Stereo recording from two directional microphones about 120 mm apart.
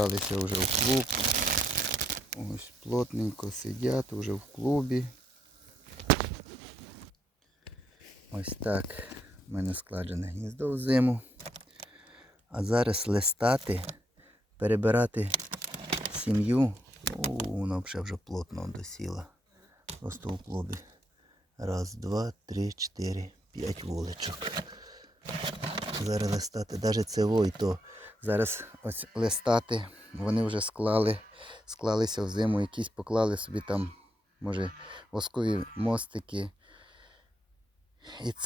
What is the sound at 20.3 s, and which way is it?
Speech, 45° right (ahead or behind).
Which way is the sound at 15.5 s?
15° right (ahead or behind).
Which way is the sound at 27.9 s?
15° right (ahead or behind).